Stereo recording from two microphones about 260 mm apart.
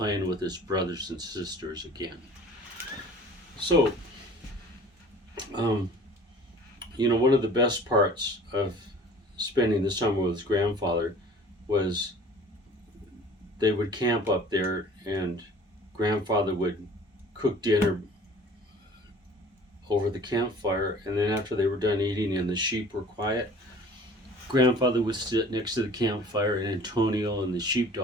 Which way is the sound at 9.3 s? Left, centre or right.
Centre.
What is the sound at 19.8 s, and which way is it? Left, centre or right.
Speech, centre.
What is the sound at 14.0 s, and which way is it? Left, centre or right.
Speech, centre.